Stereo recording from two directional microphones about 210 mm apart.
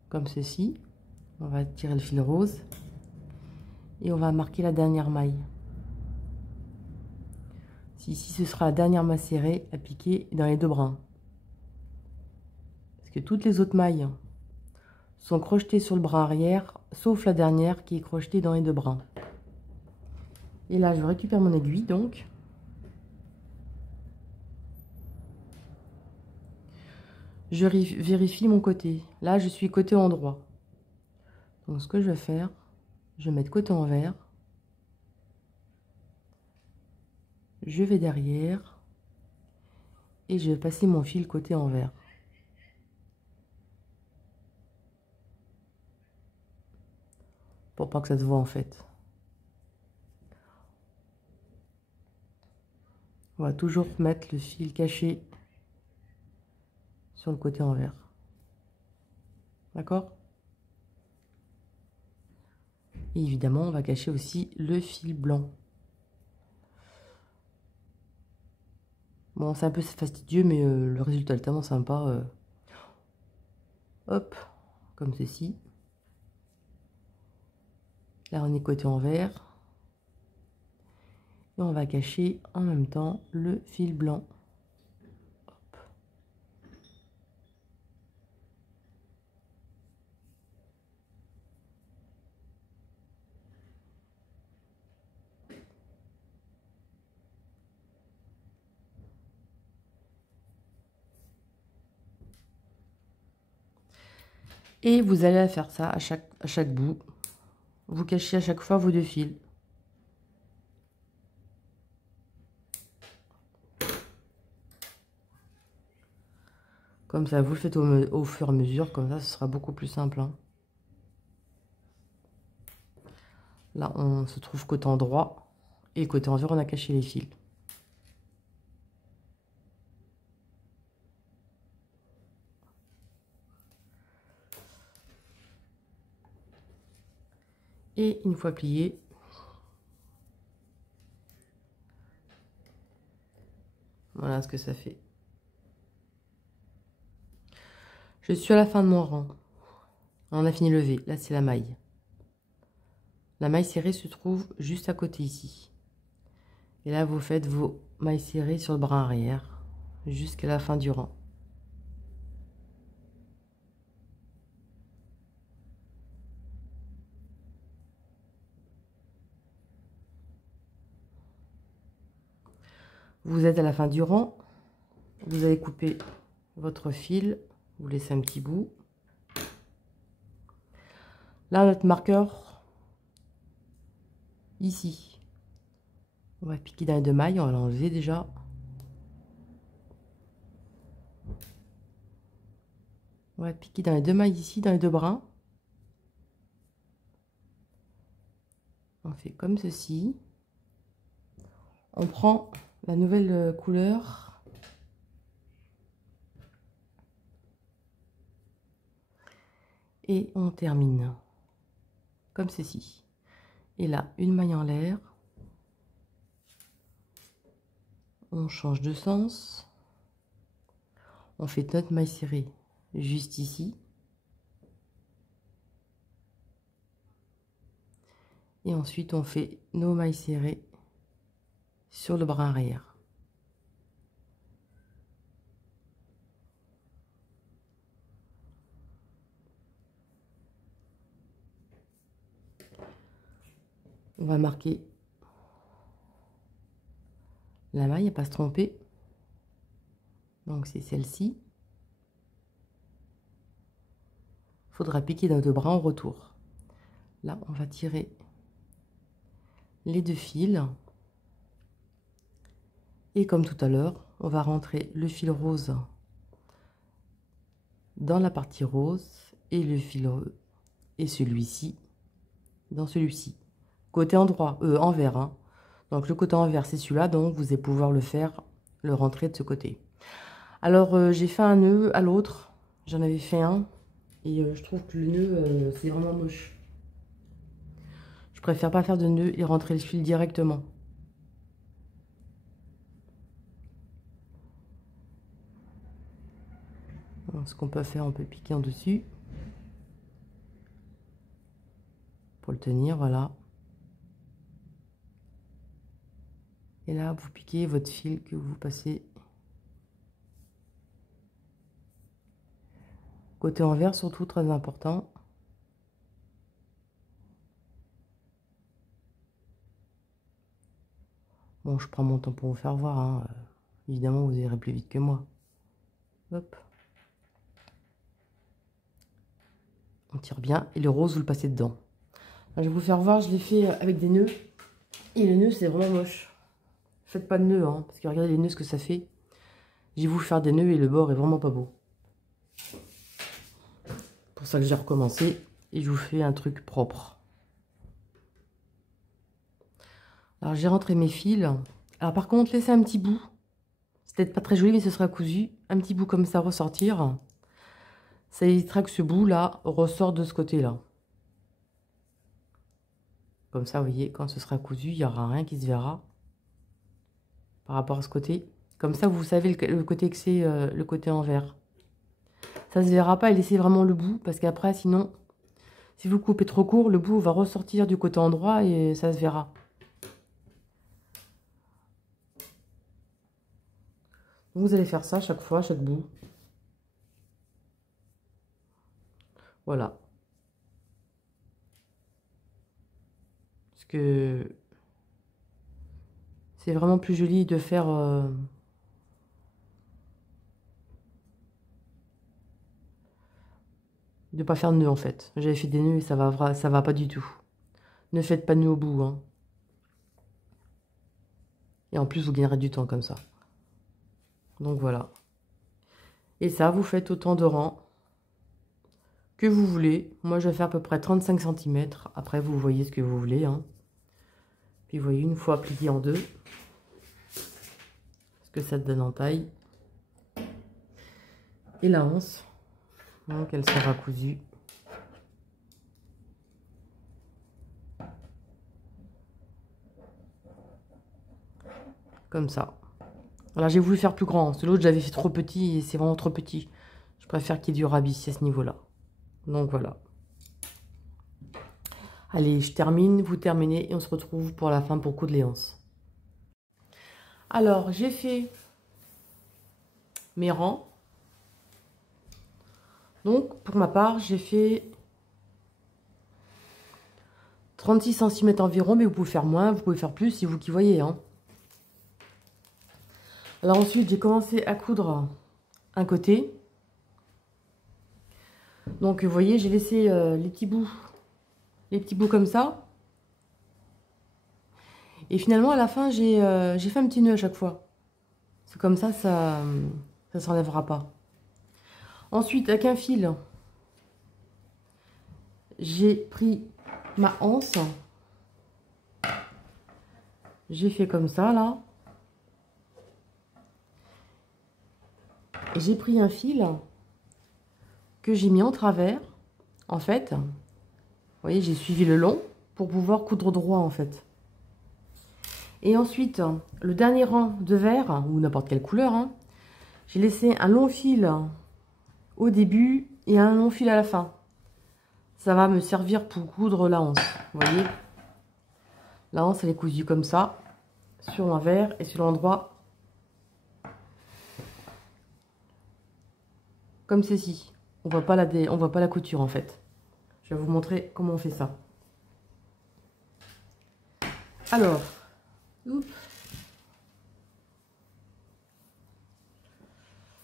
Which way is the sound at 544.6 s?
5° right (ahead or behind).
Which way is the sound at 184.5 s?
Centre (ahead or behind).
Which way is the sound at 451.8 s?
25° right (ahead or behind).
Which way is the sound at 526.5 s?
5° right (ahead or behind).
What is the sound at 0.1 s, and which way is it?
Speech, 5° left (ahead or behind).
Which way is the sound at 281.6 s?
15° right (ahead or behind).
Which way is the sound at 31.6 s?
5° left (ahead or behind).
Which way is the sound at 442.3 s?
Centre (ahead or behind).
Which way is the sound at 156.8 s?
5° right (ahead or behind).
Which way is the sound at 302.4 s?
5° left (ahead or behind).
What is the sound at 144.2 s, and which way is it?
Speech, 5° right (ahead or behind).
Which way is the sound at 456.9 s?
Centre (ahead or behind).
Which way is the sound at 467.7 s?
Centre (ahead or behind).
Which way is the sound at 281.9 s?
Centre (ahead or behind).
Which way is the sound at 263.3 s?
Centre (ahead or behind).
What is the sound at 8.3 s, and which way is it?
A woman's voice, 5° left (ahead or behind).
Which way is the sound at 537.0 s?
5° right (ahead or behind).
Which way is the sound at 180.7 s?
5° right (ahead or behind).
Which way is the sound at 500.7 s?
5° right (ahead or behind).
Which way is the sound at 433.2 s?
15° right (ahead or behind).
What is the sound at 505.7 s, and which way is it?
A woman's voice, 20° right (ahead or behind).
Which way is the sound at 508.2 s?
Centre (ahead or behind).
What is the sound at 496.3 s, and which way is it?
Speech, 20° right (ahead or behind).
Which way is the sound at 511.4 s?
Centre (ahead or behind).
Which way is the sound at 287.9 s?
Centre (ahead or behind).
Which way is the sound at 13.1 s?
5° left (ahead or behind).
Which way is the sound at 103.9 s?
Centre (ahead or behind).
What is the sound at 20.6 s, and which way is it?
A woman's voice, 20° right (ahead or behind).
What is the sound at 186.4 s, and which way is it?
Speech, centre (ahead or behind).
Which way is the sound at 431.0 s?
35° right (ahead or behind).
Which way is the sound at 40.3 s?
5° left (ahead or behind).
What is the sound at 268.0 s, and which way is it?
Speech, centre (ahead or behind).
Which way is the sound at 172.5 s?
Centre (ahead or behind).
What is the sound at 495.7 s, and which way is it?
Speech, 5° right (ahead or behind).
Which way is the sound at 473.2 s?
20° right (ahead or behind).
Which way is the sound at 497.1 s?
40° right (ahead or behind).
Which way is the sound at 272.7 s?
Centre (ahead or behind).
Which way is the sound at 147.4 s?
Centre (ahead or behind).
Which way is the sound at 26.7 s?
Centre (ahead or behind).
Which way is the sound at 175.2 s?
15° right (ahead or behind).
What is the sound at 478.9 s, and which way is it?
Speech, 5° right (ahead or behind).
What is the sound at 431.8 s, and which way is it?
Speech, 50° right (ahead or behind).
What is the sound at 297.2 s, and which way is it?
Speech, 10° left (ahead or behind).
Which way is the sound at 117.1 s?
Centre (ahead or behind).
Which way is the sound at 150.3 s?
Centre (ahead or behind).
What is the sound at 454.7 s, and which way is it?
Speech, 5° right (ahead or behind).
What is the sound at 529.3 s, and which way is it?
A woman's voice, centre (ahead or behind).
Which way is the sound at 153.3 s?
Centre (ahead or behind).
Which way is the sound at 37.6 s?
5° left (ahead or behind).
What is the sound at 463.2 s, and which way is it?
Speech, 10° right (ahead or behind).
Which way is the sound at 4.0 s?
Centre (ahead or behind).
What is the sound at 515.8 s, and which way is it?
Speech, 5° right (ahead or behind).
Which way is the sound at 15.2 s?
5° left (ahead or behind).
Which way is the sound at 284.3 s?
35° right (ahead or behind).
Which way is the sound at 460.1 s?
5° right (ahead or behind).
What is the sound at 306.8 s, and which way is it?
Speech, 5° left (ahead or behind).